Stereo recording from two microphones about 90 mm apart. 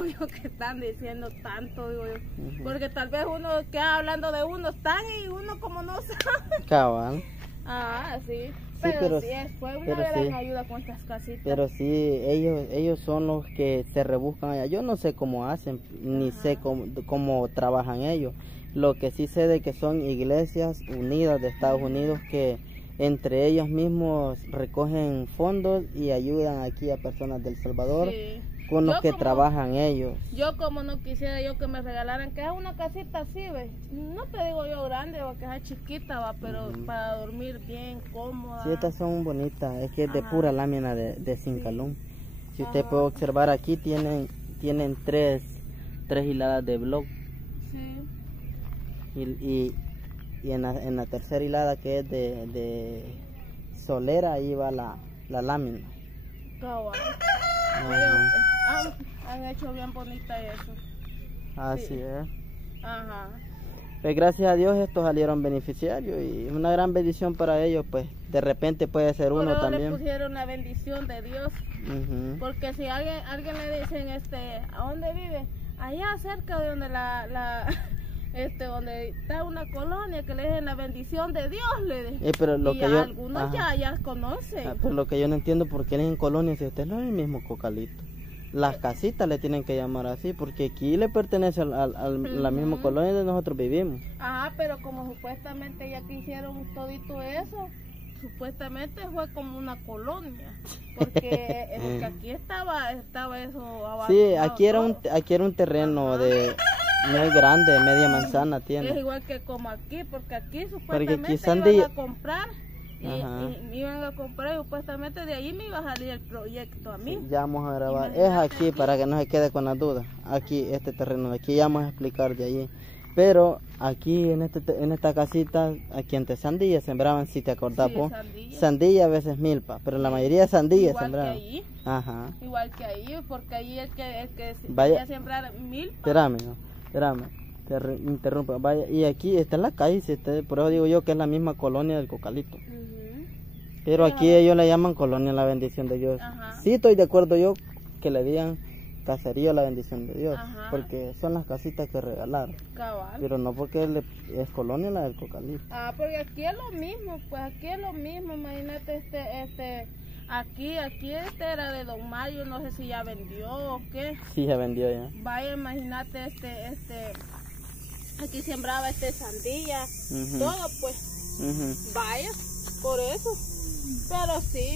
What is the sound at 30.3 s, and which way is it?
A woman's voice, 5° right (ahead or behind).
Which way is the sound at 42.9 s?
20° right (ahead or behind).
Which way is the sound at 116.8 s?
25° right (ahead or behind).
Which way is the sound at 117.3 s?
15° left (ahead or behind).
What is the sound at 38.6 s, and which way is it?
Speech, 35° right (ahead or behind).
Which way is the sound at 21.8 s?
20° right (ahead or behind).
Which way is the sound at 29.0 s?
25° right (ahead or behind).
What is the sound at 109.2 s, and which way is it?
Speech, 5° right (ahead or behind).